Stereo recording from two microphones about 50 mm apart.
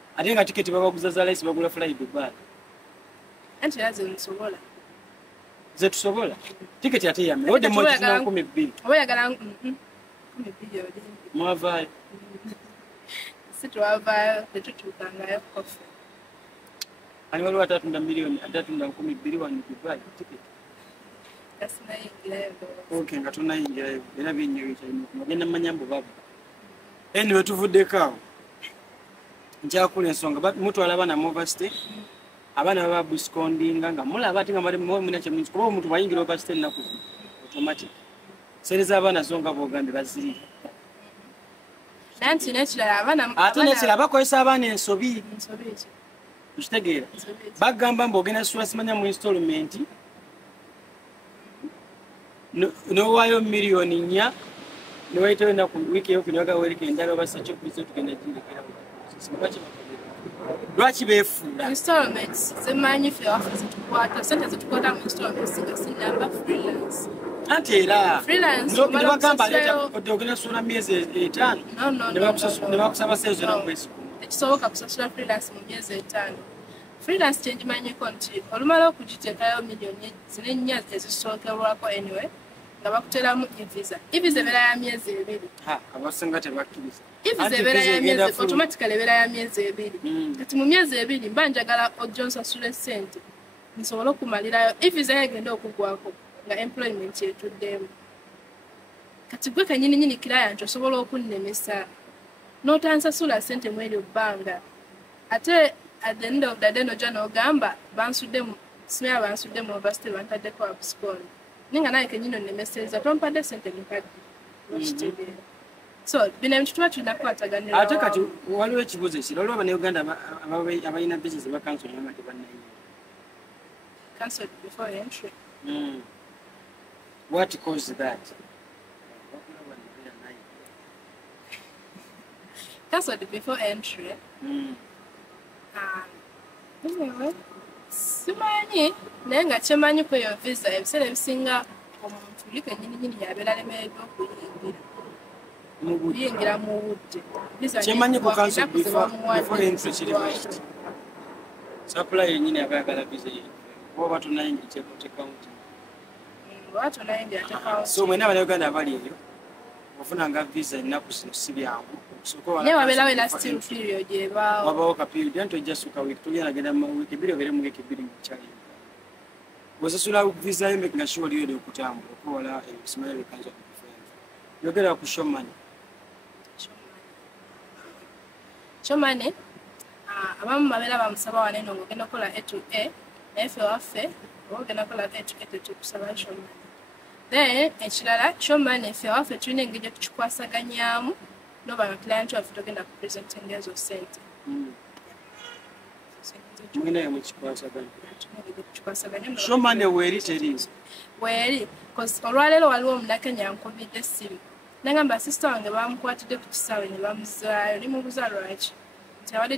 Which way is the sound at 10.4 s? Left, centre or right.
Left.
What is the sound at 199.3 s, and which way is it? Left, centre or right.
A man's voice, centre.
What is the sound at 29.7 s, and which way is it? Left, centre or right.
Speech, centre.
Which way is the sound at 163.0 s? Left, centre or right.
Centre.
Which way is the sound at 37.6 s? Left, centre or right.
Centre.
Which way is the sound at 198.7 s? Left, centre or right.
Centre.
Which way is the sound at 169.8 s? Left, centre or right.
Centre.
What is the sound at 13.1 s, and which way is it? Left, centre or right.
Speech, centre.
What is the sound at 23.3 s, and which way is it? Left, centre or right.
Speech, centre.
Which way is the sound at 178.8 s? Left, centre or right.
Centre.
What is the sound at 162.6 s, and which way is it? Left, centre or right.
Speech, centre.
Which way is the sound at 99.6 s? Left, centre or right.
Centre.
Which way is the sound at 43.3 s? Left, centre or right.
Centre.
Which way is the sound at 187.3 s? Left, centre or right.
Centre.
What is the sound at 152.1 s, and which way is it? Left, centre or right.
Speech, centre.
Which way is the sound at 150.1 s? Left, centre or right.
Left.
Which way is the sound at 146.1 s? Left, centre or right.
Centre.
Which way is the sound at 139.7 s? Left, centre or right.
Centre.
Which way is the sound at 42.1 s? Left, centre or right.
Centre.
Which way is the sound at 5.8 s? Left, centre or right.
Centre.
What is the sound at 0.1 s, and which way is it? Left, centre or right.
Speech, centre.